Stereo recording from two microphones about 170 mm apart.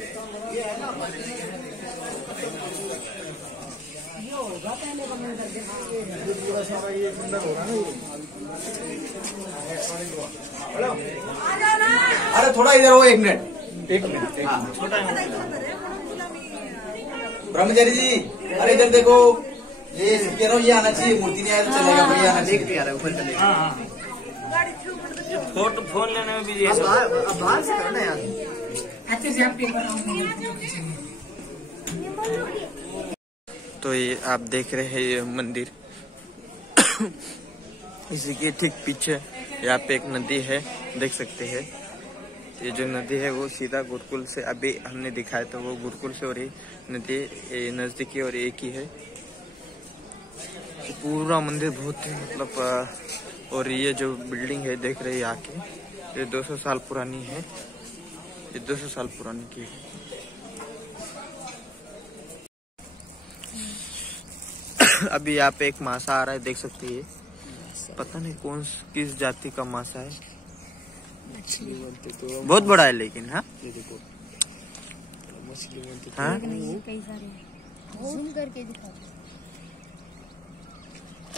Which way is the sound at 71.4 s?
50° left (ahead or behind).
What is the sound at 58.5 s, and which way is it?
Speech, 5° left (ahead or behind).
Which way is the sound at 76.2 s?
10° left (ahead or behind).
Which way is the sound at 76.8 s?
80° left.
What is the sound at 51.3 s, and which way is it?
Speech, 10° left (ahead or behind).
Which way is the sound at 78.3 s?
90° left.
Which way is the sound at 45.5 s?
10° right (ahead or behind).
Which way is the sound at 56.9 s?
5° right (ahead or behind).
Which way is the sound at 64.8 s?
10° left (ahead or behind).